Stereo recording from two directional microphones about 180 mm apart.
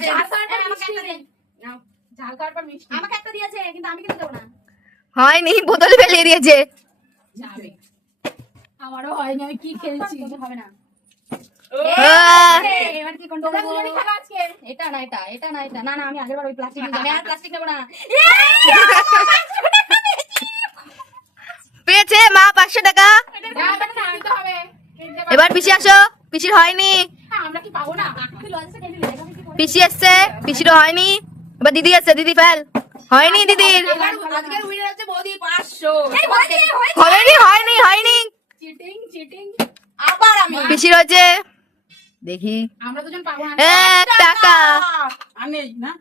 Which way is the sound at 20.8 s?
Centre (ahead or behind).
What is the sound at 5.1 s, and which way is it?
A woman's voice, centre (ahead or behind).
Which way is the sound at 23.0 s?
Centre (ahead or behind).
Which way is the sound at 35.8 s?
10° right (ahead or behind).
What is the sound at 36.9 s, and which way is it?
A woman's voice, centre (ahead or behind).